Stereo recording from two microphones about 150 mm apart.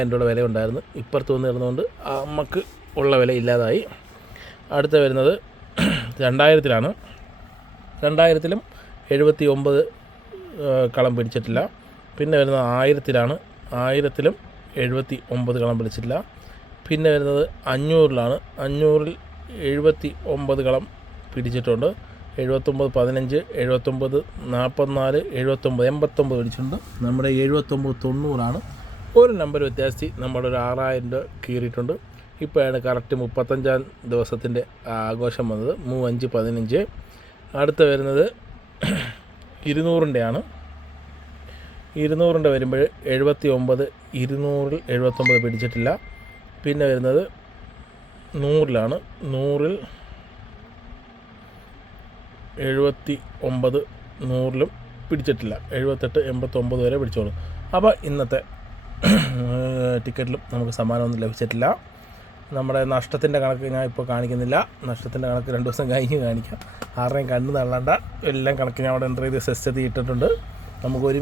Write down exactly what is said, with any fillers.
അതിൻ്റെ കൂടെ വില ഉണ്ടായിരുന്നു. ഇപ്പുറത്ത് വന്ന് ഇരുന്നുകൊണ്ട് നമുക്ക് ഉള്ള വില ഇല്ലാതായി. അടുത്ത വരുന്നത് രണ്ടായിരത്തിലാണ്. രണ്ടായിരത്തിലും എഴുപത്തി ഒമ്പത് കളം പിടിച്ചിട്ടില്ല. പിന്നെ വരുന്നത് ആയിരത്തിലാണ്. ആയിരത്തിലും എഴുപത്തി ഒമ്പത് കളം പിടിച്ചിട്ടില്ല. പിന്നെ വരുന്നത് അഞ്ഞൂറിലാണ്. അഞ്ഞൂറിൽ എഴുപത്തി ഒമ്പത് കളം പിടിച്ചിട്ടുണ്ട്. എഴുപത്തൊമ്പത് പതിനഞ്ച്, എഴുപത്തൊമ്പത് നാൽപ്പത്തിനാല്, എഴുപത്തൊമ്പത് എൺപത്തൊമ്പത് പിടിച്ചിട്ടുണ്ട്. നമ്മുടെ എഴുപത്തൊമ്പത് തൊണ്ണൂറാണ്. ഒരു നമ്പർ വ്യത്യാസത്തിൽ നമ്മളൊരു ആറായിരം രൂപ കീറിയിട്ടുണ്ട്. ഇപ്പോഴാണ് കറക്റ്റ് മുപ്പത്തഞ്ചാം ദിവസത്തിൻ്റെ ആഘോഷം വന്നത്. മൂവഞ്ച് പതിനഞ്ച്. അടുത്ത വരുന്നത് ഇരുന്നൂറിൻ്റെയാണ്. ഇരുന്നൂറിൻ്റെ വരുമ്പോൾ എഴുപത്തി ഒമ്പത്, ഇരുന്നൂറിൽ എഴുപത്തൊമ്പത് പിടിച്ചിട്ടില്ല. പിന്നെ വരുന്നത് നൂറിലാണ്. നൂറിൽ എഴുപത്തി ഒമ്പത്, നൂറിലും പിടിച്ചിട്ടില്ല. എഴുപത്തെട്ട് എൺപത്തൊമ്പത് വരെ പിടിച്ചോളൂ. അപ്പോൾ ഇന്നത്തെ ടിക്കറ്റിലും നമുക്ക് സമ്മാനമൊന്നും ലഭിച്ചിട്ടില്ല. നമ്മുടെ നഷ്ടത്തിൻ്റെ കണക്ക് ഞാൻ ഇപ്പോൾ കാണിക്കുന്നില്ല. നഷ്ടത്തിൻ്റെ കണക്ക് രണ്ട് ദിവസം കഴിഞ്ഞ് കാണിക്കാം. ആരുടെയും കണ്ണ് തള്ളണ്ട. എല്ലാം കണക്ക് ഞാൻ അവിടെ എൻ്റർ ചെയ്ത് സിസ്റ്റത്തിൽ ഇട്ടിട്ടുണ്ട്. നമുക്ക് ഒരു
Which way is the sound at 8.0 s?
15° right (ahead or behind).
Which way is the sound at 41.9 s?
10° right (ahead or behind).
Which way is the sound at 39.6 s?
5° right (ahead or behind).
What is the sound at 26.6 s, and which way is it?
A man's voice, 25° right (ahead or behind).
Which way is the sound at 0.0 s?
10° right (ahead or behind).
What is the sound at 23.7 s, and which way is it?
A man's voice, 5° right (ahead or behind).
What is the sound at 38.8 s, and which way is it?
Cough, 5° right (ahead or behind).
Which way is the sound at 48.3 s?
5° right (ahead or behind).